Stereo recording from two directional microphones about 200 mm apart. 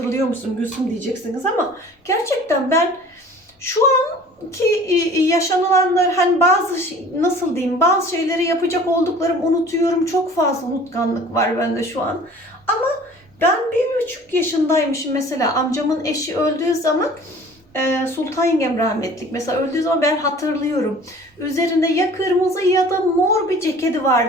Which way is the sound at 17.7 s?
10° left (ahead or behind).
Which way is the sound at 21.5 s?
15° left (ahead or behind).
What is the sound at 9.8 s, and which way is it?
A woman's voice, 15° left (ahead or behind).